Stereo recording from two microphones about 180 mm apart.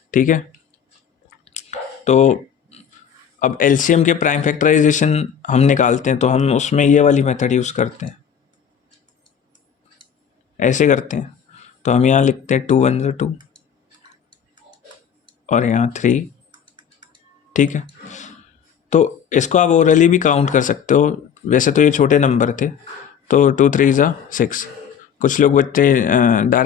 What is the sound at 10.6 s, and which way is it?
Speech, 45° left (ahead or behind).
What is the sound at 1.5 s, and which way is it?
Chewing, 40° left (ahead or behind).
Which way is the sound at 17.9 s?
40° left (ahead or behind).